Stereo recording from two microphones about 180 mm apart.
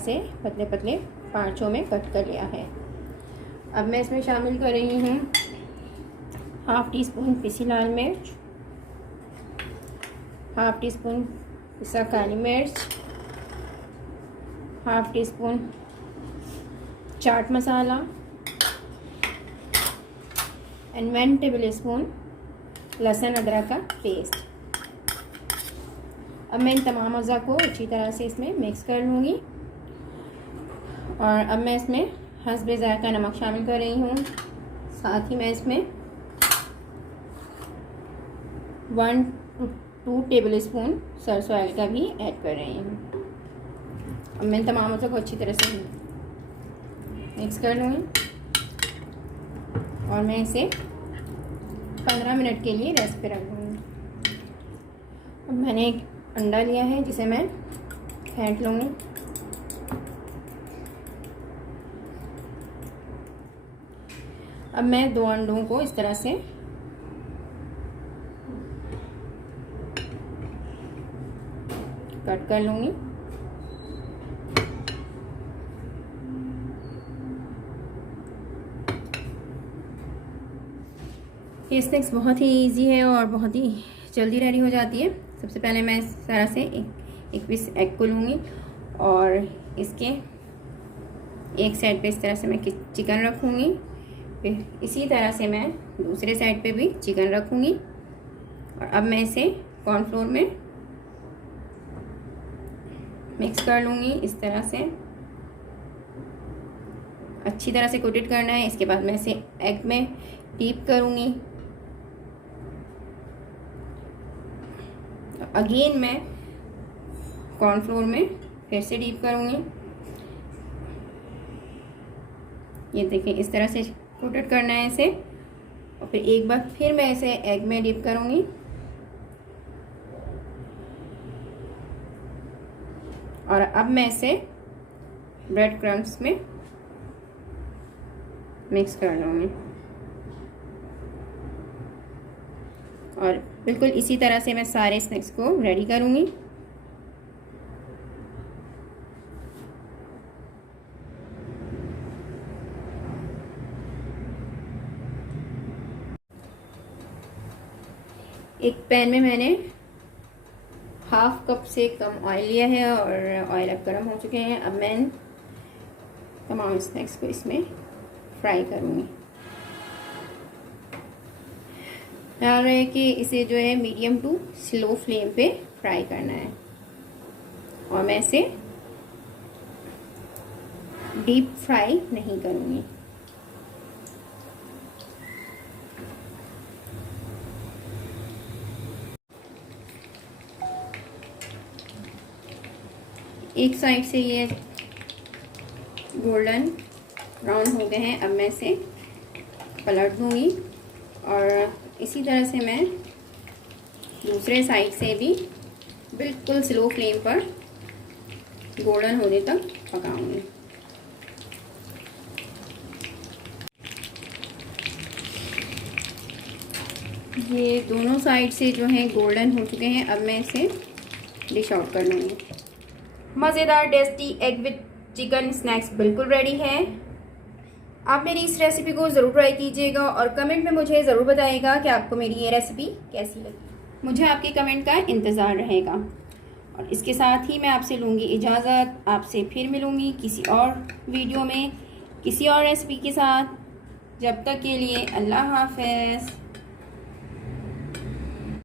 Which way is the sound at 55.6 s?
40° right (ahead or behind).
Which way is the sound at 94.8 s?
75° right (ahead or behind).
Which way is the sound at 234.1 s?
55° right (ahead or behind).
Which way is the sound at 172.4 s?
55° left (ahead or behind).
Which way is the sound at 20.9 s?
45° right (ahead or behind).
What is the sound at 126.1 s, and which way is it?
A woman's voice, 65° right (ahead or behind).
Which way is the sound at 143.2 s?
50° right (ahead or behind).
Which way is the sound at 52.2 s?
45° right (ahead or behind).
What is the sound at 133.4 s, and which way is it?
A woman's voice, 65° right (ahead or behind).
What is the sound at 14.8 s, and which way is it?
A woman's voice, 35° right (ahead or behind).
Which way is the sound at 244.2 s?
50° right (ahead or behind).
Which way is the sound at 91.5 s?
65° right (ahead or behind).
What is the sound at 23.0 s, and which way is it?
Speech, 45° right (ahead or behind).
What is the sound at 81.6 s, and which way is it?
A woman's voice, 70° right (ahead or behind).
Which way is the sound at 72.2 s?
45° right (ahead or behind).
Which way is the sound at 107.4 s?
65° right (ahead or behind).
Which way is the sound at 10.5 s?
35° right (ahead or behind).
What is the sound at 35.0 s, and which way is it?
Speech, 50° right (ahead or behind).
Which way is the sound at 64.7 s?
40° right (ahead or behind).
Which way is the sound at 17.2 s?
45° right (ahead or behind).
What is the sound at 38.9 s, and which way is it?
Speech, 35° right (ahead or behind).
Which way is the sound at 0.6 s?
40° right (ahead or behind).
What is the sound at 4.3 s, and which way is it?
A woman's voice, 55° right (ahead or behind).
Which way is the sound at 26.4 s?
45° right (ahead or behind).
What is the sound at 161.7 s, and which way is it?
A woman's voice, 65° left (ahead or behind).